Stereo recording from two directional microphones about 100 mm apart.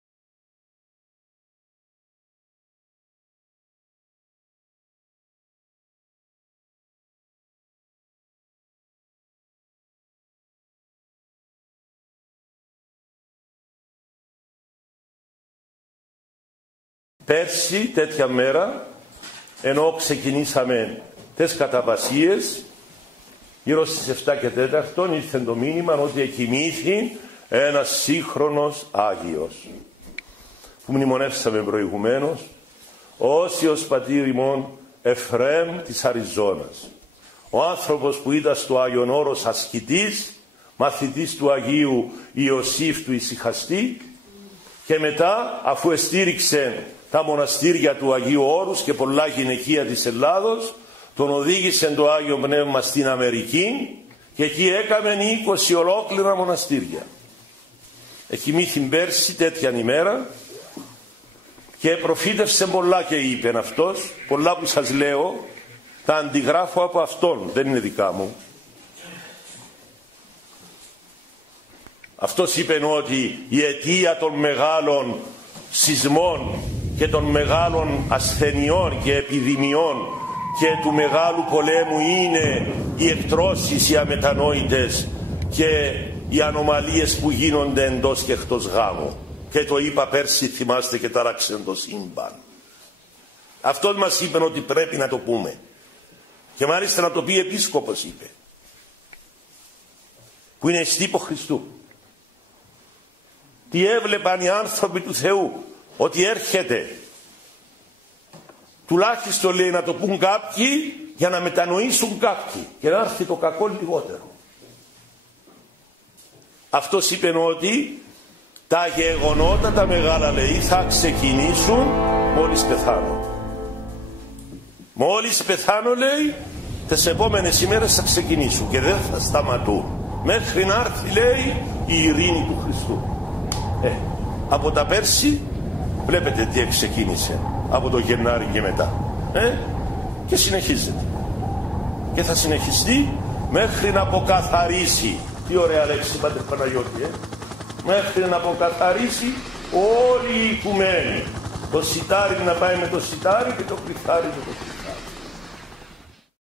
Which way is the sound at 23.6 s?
20° left (ahead or behind).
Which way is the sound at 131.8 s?
20° left (ahead or behind).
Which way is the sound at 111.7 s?
20° left (ahead or behind).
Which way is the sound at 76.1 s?
15° left (ahead or behind).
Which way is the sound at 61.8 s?
20° left (ahead or behind).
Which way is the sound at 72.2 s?
20° left (ahead or behind).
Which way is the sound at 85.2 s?
20° left (ahead or behind).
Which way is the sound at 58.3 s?
25° left (ahead or behind).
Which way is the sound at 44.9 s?
20° left (ahead or behind).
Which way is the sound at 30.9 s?
20° left (ahead or behind).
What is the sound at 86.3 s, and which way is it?
A man's voice, 20° left (ahead or behind).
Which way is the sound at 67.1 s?
20° left (ahead or behind).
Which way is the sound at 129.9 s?
Centre (ahead or behind).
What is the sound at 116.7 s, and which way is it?
A man's voice, 20° left (ahead or behind).